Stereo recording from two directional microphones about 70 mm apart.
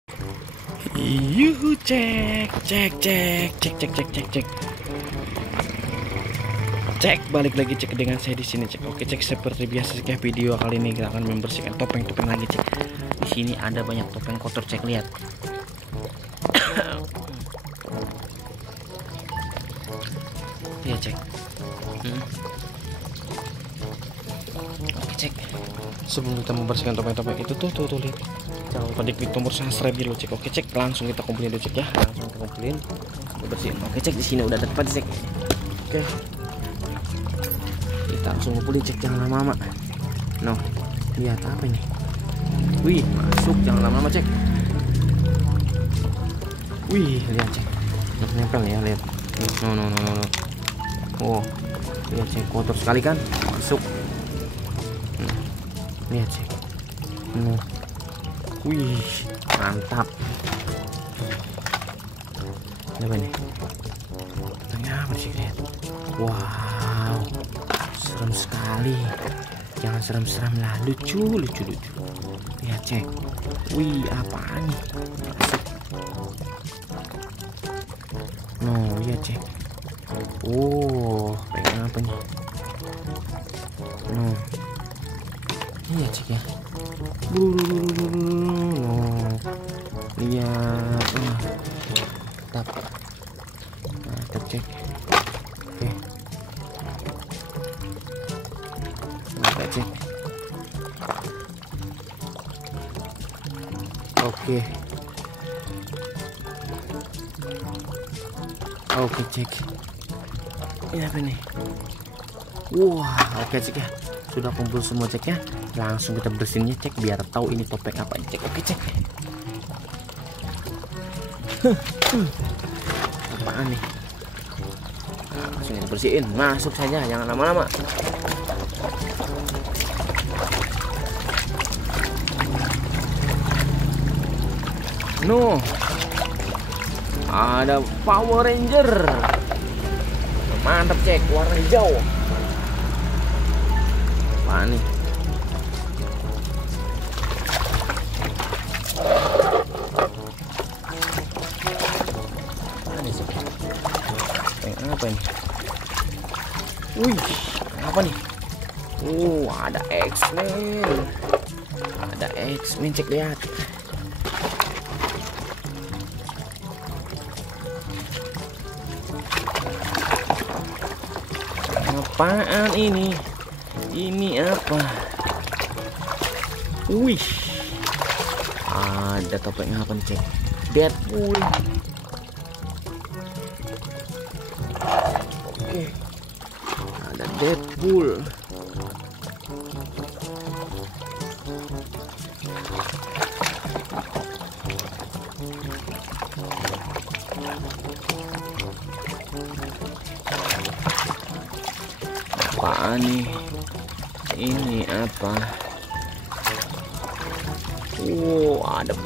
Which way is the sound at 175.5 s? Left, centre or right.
Centre.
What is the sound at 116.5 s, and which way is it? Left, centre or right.
Speech, right.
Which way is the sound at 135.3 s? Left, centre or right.
Centre.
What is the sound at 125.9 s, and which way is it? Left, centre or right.
Speech, right.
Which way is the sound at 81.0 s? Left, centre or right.
Right.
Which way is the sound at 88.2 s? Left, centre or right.
Right.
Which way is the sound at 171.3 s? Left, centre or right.
Centre.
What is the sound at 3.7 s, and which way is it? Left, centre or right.
Speech, centre.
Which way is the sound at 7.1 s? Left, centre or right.
Centre.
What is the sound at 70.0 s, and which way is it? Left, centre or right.
Speech, right.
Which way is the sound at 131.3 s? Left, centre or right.
Left.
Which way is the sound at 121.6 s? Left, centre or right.
Right.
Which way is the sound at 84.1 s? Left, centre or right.
Right.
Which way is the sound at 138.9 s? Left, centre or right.
Right.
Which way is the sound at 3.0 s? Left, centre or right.
Centre.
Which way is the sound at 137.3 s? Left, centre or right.
Right.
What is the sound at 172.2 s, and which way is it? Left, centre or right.
Speech, right.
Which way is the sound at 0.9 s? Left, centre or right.
Centre.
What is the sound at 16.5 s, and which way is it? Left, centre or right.
Cough, centre.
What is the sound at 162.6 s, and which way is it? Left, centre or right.
Speech, right.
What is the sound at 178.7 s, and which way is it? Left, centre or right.
Pour, left.